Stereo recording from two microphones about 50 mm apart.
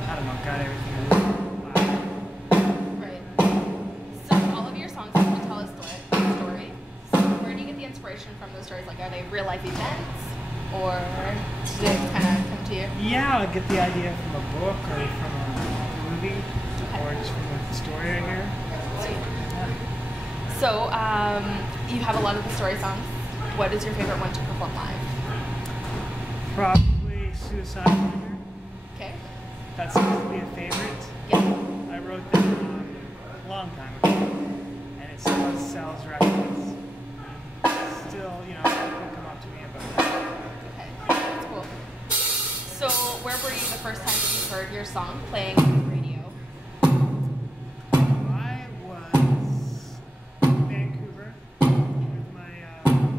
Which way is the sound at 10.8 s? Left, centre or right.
Centre.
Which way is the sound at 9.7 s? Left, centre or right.
Centre.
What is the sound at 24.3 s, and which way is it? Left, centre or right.
Speech, centre.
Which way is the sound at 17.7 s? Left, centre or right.
Centre.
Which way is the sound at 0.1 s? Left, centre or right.
Centre.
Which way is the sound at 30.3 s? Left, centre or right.
Centre.